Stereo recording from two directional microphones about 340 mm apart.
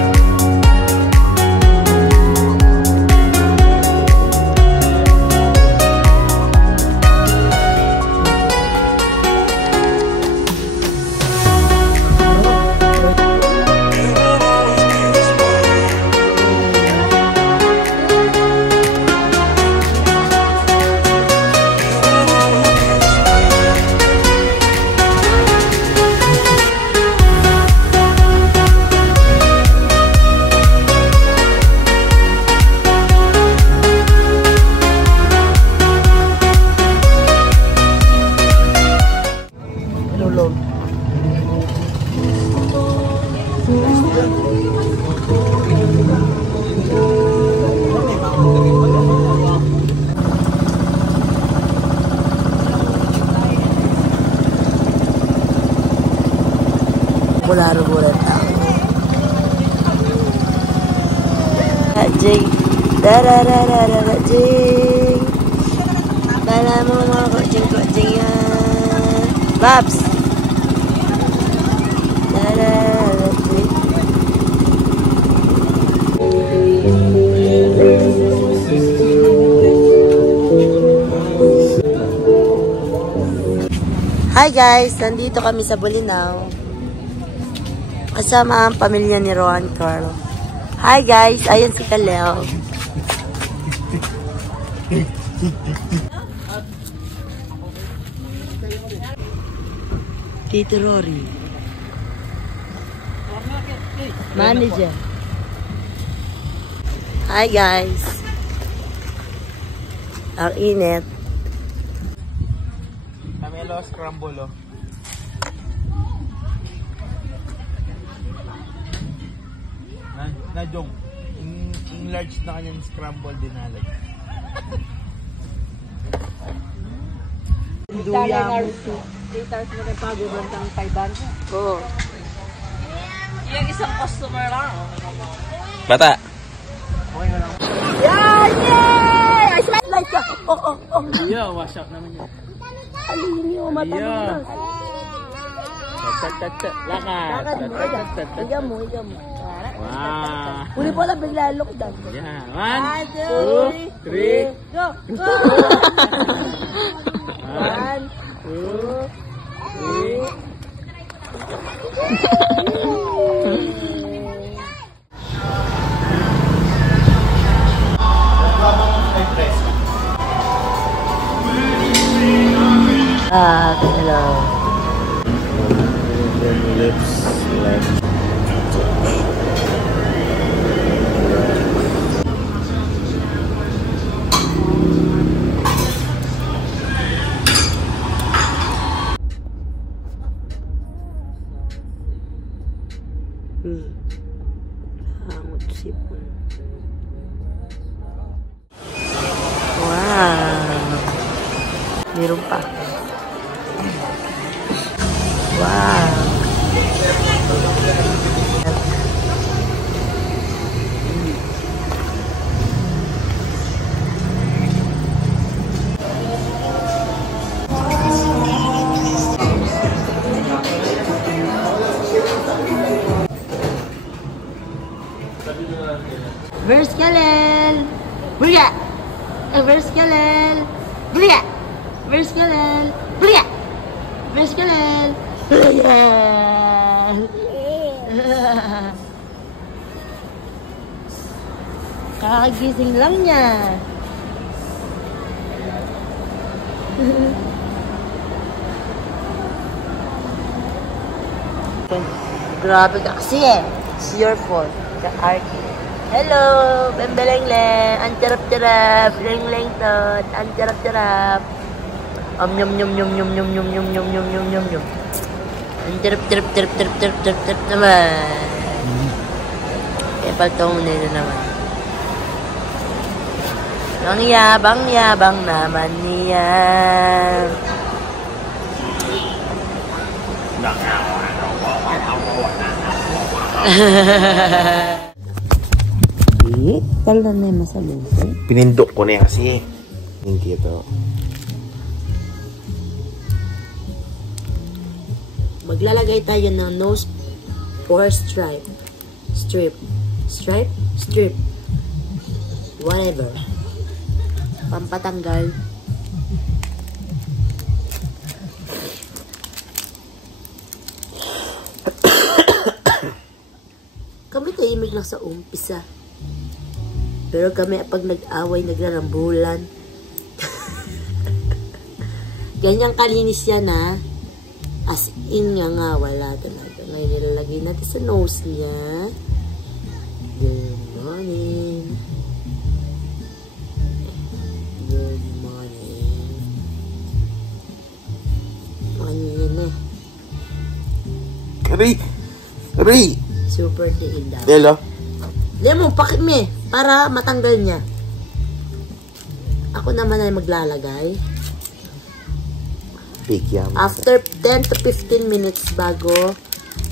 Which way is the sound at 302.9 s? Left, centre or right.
Centre.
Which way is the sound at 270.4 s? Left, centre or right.
Centre.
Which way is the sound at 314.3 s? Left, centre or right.
Centre.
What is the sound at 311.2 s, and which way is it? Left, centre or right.
Cough, centre.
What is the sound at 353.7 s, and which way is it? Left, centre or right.
A woman's voice, centre.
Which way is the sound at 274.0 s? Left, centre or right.
Centre.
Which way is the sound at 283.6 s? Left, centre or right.
Centre.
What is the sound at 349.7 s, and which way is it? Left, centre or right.
A woman's voice, centre.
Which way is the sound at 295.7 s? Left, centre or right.
Centre.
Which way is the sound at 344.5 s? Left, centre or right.
Centre.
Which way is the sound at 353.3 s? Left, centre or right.
Centre.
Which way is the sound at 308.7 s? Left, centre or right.
Centre.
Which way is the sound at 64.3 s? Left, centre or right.
Centre.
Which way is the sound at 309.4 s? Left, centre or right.
Centre.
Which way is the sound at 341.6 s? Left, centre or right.
Centre.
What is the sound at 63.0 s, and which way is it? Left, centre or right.
Speech, centre.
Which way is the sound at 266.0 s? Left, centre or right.
Centre.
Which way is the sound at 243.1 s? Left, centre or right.
Centre.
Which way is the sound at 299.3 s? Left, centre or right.
Centre.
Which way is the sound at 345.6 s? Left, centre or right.
Centre.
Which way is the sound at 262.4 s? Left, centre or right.
Centre.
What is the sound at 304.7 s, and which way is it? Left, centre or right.
Speech, centre.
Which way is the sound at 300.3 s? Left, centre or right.
Centre.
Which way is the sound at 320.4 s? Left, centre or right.
Centre.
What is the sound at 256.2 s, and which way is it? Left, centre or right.
Speech, centre.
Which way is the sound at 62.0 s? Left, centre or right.
Centre.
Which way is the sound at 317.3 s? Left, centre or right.
Centre.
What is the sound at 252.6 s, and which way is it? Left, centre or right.
Speech, centre.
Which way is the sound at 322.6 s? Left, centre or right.
Centre.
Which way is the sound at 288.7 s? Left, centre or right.
Centre.